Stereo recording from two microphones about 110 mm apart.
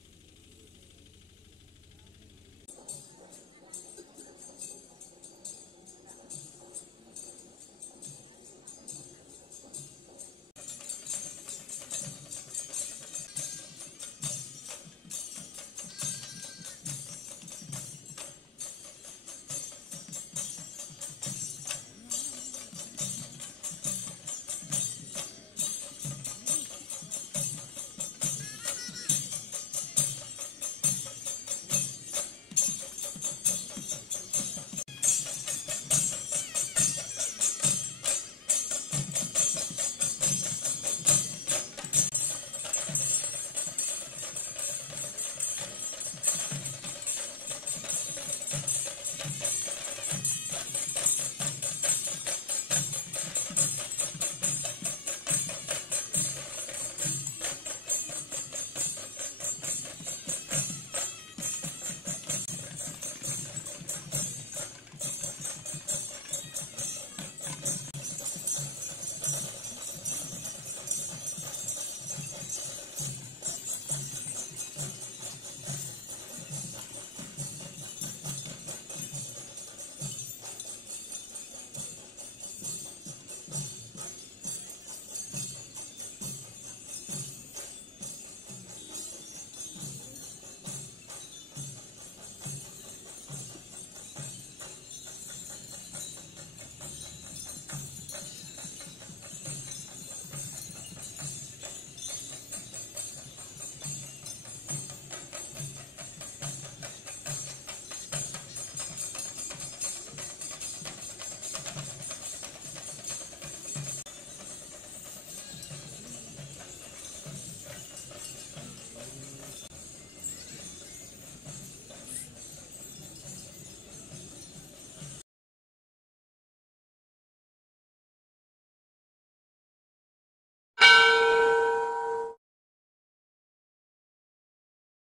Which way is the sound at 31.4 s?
10° left (ahead or behind).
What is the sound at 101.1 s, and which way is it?
Music, 20° right (ahead or behind).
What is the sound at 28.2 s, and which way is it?
Music, 5° left (ahead or behind).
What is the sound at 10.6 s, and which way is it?
Music, 5° left (ahead or behind).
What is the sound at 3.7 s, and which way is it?
Music, 55° right (ahead or behind).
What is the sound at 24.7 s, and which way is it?
Music, 10° left (ahead or behind).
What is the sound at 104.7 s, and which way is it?
Music, 15° right (ahead or behind).